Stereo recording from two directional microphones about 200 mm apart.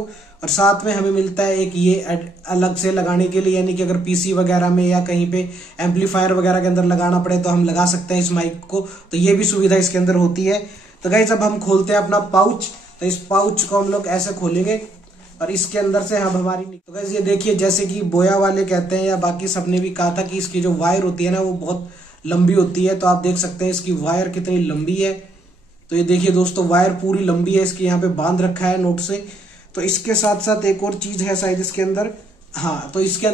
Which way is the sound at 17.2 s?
5° left (ahead or behind).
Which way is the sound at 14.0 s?
5° left (ahead or behind).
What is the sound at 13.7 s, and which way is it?
Speech, 20° left (ahead or behind).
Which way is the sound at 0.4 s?
5° left (ahead or behind).